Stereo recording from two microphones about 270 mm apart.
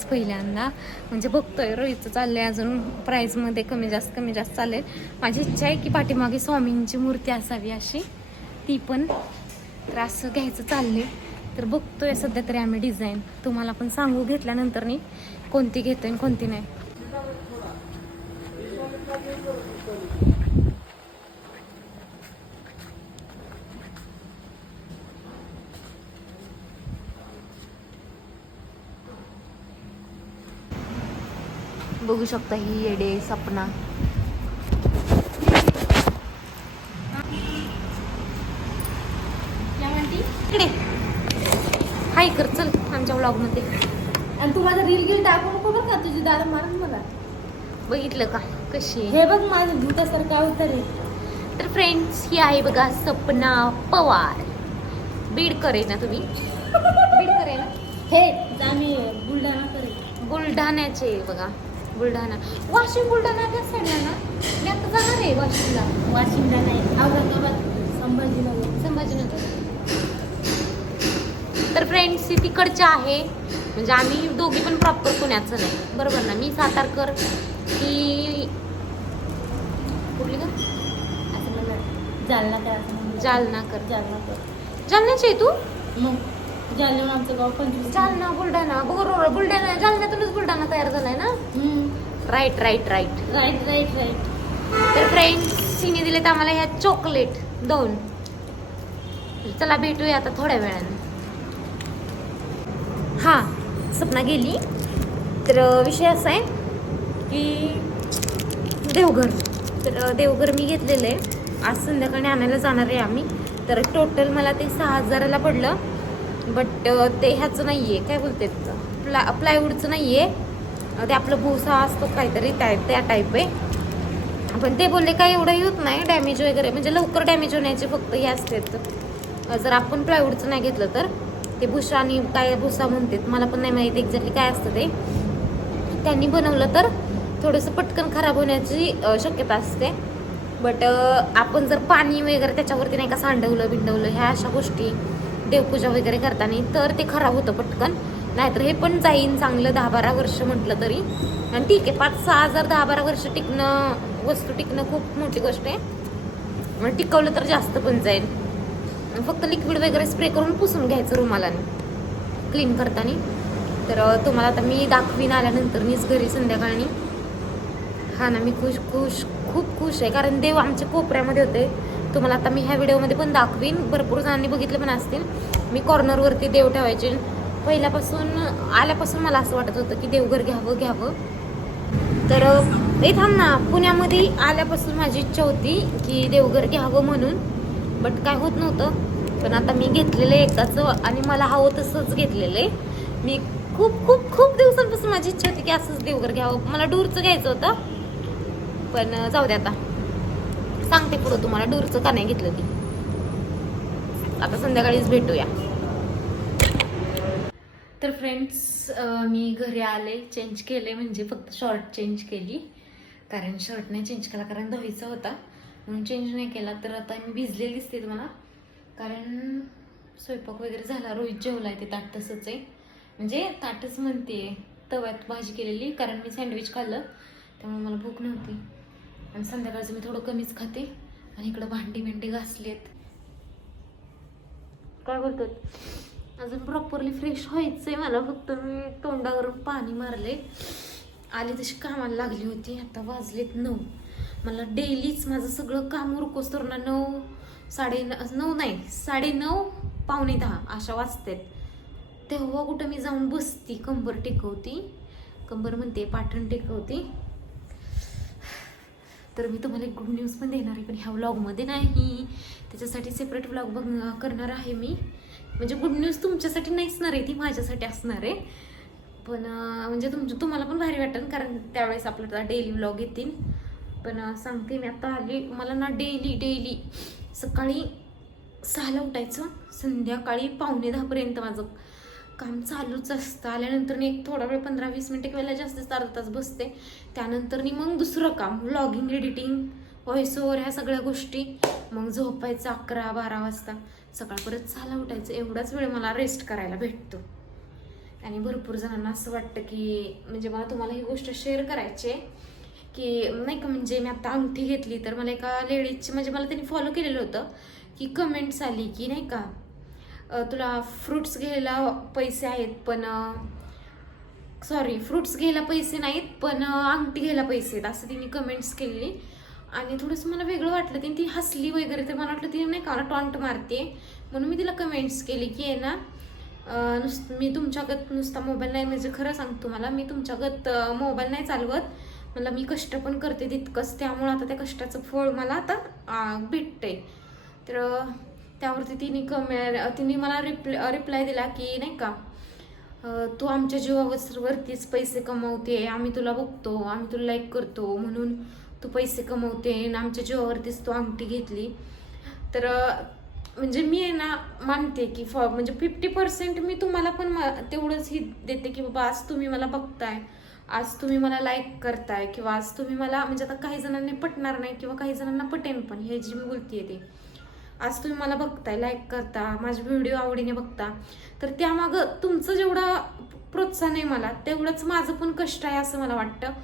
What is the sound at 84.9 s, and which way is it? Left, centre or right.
A woman's voice, centre.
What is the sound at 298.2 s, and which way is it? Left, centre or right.
A woman's voice, centre.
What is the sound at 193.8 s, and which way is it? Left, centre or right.
Speech, centre.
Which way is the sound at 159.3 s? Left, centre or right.
Centre.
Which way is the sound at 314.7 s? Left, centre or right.
Centre.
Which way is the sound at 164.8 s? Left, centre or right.
Centre.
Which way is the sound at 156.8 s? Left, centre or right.
Centre.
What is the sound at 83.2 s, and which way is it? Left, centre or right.
A woman's voice, centre.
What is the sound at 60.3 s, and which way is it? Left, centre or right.
A woman's voice, centre.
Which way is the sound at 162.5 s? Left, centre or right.
Centre.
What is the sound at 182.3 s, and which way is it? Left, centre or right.
A woman's voice, centre.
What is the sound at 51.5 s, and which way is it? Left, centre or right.
A woman's voice, centre.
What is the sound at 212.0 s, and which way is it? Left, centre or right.
A woman's voice, right.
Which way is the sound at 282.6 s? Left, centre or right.
Centre.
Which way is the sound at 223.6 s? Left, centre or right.
Centre.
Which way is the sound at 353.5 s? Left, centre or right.
Centre.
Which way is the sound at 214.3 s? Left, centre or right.
Centre.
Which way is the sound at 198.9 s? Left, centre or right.
Centre.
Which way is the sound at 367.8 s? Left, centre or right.
Centre.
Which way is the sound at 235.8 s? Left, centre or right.
Centre.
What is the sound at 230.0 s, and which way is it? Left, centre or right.
A woman's voice, centre.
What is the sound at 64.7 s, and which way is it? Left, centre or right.
A woman's voice, centre.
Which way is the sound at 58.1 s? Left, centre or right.
Centre.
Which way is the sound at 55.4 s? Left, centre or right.
Centre.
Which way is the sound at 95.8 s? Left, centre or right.
Centre.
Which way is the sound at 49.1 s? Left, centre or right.
Centre.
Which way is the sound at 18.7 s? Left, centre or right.
Centre.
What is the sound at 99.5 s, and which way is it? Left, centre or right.
A woman's voice, centre.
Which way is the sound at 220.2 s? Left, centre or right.
Centre.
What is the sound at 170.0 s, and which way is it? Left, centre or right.
A woman's voice, centre.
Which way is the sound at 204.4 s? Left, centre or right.
Centre.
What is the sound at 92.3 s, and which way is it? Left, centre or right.
A woman's voice, centre.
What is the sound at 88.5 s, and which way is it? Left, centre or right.
A woman's voice, centre.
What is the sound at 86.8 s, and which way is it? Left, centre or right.
A child's voice, centre.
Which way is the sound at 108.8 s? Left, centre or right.
Centre.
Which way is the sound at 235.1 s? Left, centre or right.
Centre.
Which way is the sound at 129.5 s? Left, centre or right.
Centre.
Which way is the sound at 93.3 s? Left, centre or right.
Centre.